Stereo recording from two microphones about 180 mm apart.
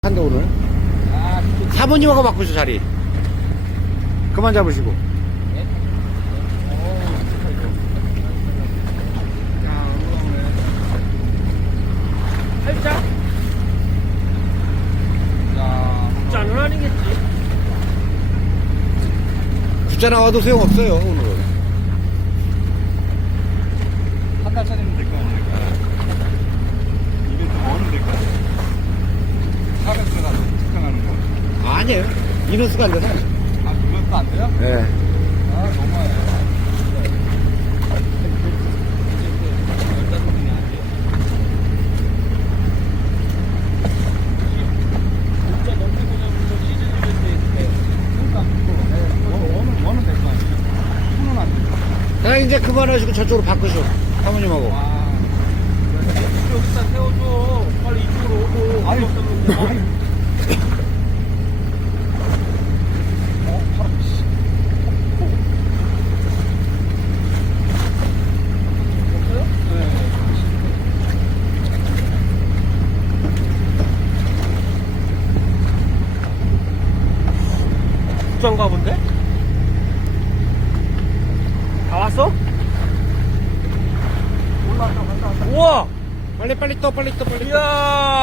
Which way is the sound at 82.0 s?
10° right (ahead or behind).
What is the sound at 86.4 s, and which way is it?
Speech, 35° left (ahead or behind).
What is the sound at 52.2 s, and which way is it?
Speech, 40° left (ahead or behind).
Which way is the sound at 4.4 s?
20° left (ahead or behind).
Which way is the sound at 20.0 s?
35° left (ahead or behind).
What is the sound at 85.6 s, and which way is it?
Vehicle, 10° left (ahead or behind).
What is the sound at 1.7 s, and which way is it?
Speech, 40° left (ahead or behind).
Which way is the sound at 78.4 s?
10° left (ahead or behind).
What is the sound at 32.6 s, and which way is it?
Speech, 45° left (ahead or behind).